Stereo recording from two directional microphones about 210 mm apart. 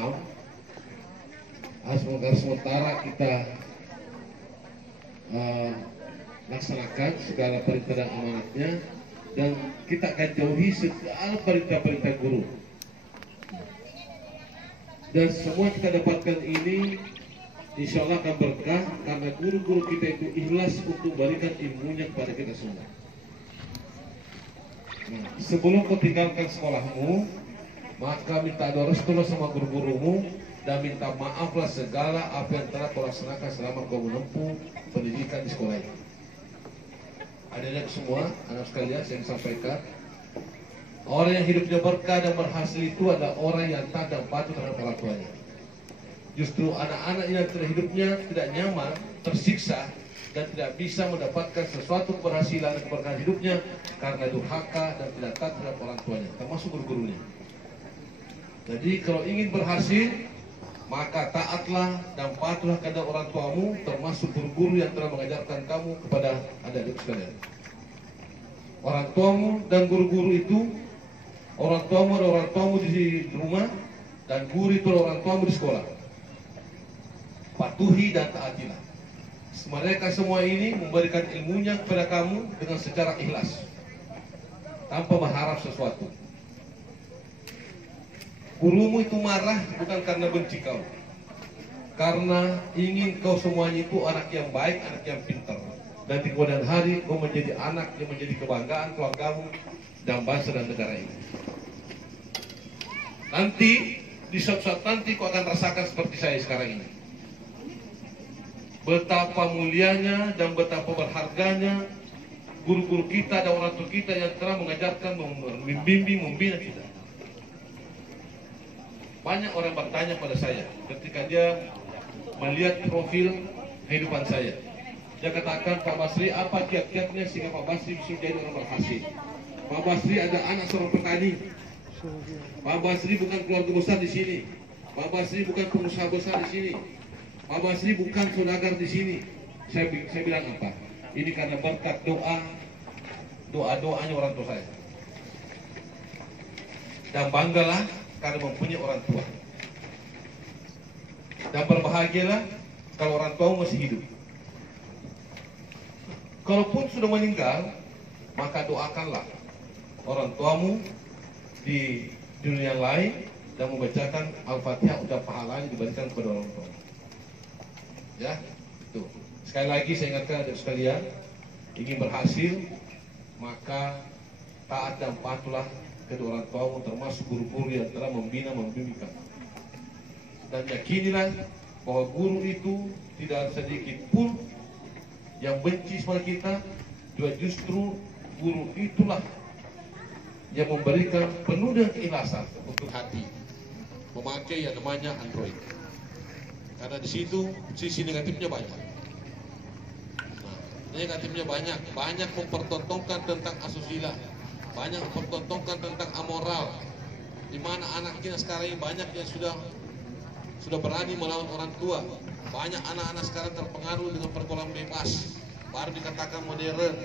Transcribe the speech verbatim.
Sementara kita uh, laksanakan segala perintah dan amanatnya, dan kita akan jauhi segala perintah-perintah guru. Dan semua kita dapatkan ini insya Allah akan berkah karena guru-guru kita itu ikhlas untuk berikan ilmunya kepada kita semua. Nah, sebelum kau tinggalkan sekolahmu, maka minta doa restu sama guru-gurumu dan minta maaflah segala apa yang telah kau laksanakan selama kau menempuh pendidikan di sekolah ini. Adik-adik semua, anak sekalian, saya sampaikan, orang yang hidupnya berkah dan berhasil itu adalah orang yang tak dan patuh terhadap orang tuanya. Justru anak-anak yang hidupnya tidak nyaman, tersiksa, dan tidak bisa mendapatkan sesuatu keberhasilan dan keberkahan hidupnya karena durhaka dan tidak taat terhadap orang tuanya, termasuk guru-gurunya. Jadi kalau ingin berhasil, maka taatlah dan patuhlah kepada orang tuamu, termasuk guru-guru yang telah mengajarkan kamu kepada adik-adik sekalian. Orang tuamu dan guru-guru itu, orang tuamu dan orang tuamu di rumah, dan guru itu orang tuamu di sekolah. Patuhi dan taatilah. Mereka semua ini memberikan ilmunya kepada kamu dengan secara ikhlas, tanpa berharap sesuatu. Gurumu itu marah bukan karena benci kau, karena ingin kau semuanya itu anak yang baik, anak yang pintar, dan di kemudian hari kau menjadi anak yang menjadi kebanggaan keluargamu dan bangsa dan negara ini. Nanti di suatu saat nanti kau akan rasakan seperti saya sekarang ini, betapa mulianya dan betapa berharganya guru-guru kita dan orang tua kita yang telah mengajarkan, membimbing, membina kita. Banyak orang bertanya pada saya ketika dia melihat profil kehidupan saya. Dia katakan, Pak Basri, apa kiat-kiatnya sehingga Pak Basri bisa jadi orang berhasil? Pak Basri ada anak seorang petani. Pak Basri bukan keluarga besar di sini. Pak Basri bukan pengusaha besar di sini. Pak Basri bukan saudagar di sini. Saya, saya bilang apa? Ini karena berkat doa, doa-doanya orang tua saya. Dan banggalah karena mempunyai orang tua. Dan berbahagialah kalau orang tua masih hidup. Kalaupun sudah meninggal, maka doakanlah orang tuamu di dunia yang lain dan membacakan Al-Fatihah, udah pahalanya diberikan kepada orang tua. Ya, tuh. Sekali lagi saya ingatkan adik sekalian, ingin berhasil maka taat dan patuhlah kedua orang tuamu, termasuk guru-guru yang telah membina, membimbing kamu. Dan yakinilah bahwa guru itu tidak sedikit pun yang benci sama kita, juga justru guru itulah yang memberikan penuh dengan keikhlasan untuk hati memakai yang namanya Android. Karena di situ sisi negatifnya banyak. Nah, negatifnya banyak, banyak mempertontonkan tentang asusila, banyak mempertontonkan tentang amoral. Di mana anak kita sekarang ini banyak yang sudah sudah berani melawan orang tua. Banyak anak-anak sekarang terpengaruh dengan pergaulan bebas, baru dikatakan modern.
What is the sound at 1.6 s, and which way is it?
A man's voice, 30° right (ahead or behind).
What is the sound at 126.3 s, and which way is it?
Speech, 25° right (ahead or behind).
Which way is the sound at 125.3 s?
15° right (ahead or behind).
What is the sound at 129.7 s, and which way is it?
A man's voice, 45° right (ahead or behind).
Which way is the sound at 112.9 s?
Centre (ahead or behind).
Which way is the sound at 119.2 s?
5° right (ahead or behind).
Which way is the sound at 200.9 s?
5° left (ahead or behind).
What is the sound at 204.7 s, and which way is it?
A man's voice, 5° left (ahead or behind).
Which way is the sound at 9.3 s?
45° right (ahead or behind).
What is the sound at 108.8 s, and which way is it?
A man's voice, centre (ahead or behind).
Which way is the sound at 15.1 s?
45° right (ahead or behind).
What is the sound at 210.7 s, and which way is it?
A man's voice, centre (ahead or behind).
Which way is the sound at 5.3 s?
45° right (ahead or behind).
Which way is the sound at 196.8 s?
Centre (ahead or behind).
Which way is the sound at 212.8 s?
Centre (ahead or behind).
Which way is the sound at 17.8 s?
45° right (ahead or behind).